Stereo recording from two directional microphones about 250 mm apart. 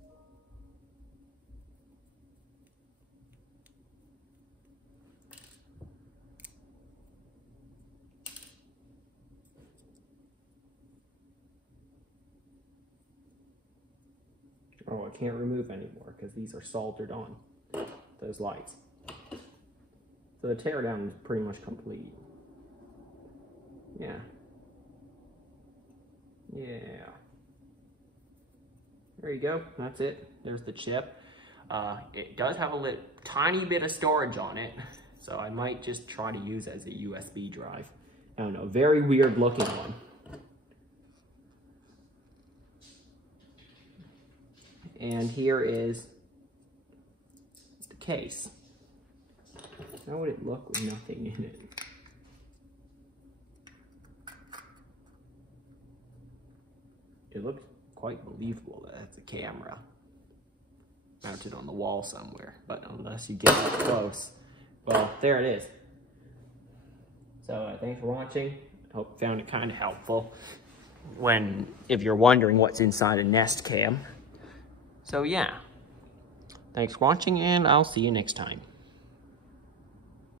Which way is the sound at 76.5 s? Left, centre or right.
Centre.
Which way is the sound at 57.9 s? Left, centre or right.
Centre.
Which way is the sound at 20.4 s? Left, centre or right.
Centre.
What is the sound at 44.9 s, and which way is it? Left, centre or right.
Speech, centre.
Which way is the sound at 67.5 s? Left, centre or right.
Centre.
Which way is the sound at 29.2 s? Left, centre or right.
Centre.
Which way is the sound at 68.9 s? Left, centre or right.
Right.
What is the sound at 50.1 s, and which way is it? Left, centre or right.
Speech, right.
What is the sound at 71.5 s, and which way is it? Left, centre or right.
Speech, centre.